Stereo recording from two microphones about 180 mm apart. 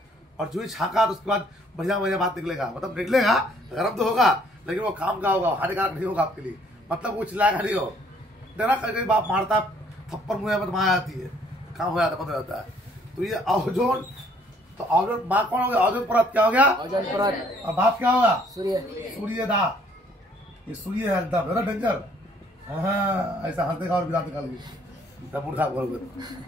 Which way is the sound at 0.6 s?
Centre (ahead or behind).